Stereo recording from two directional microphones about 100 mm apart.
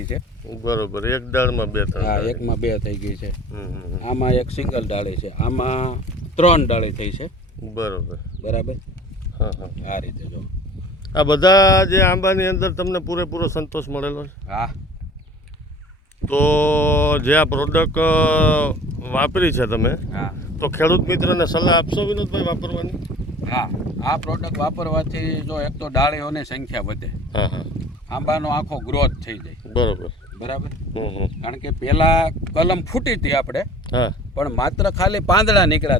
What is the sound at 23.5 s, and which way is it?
Speech, 35° left (ahead or behind).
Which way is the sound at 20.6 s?
25° left (ahead or behind).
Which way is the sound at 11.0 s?
45° left (ahead or behind).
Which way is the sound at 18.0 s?
15° left (ahead or behind).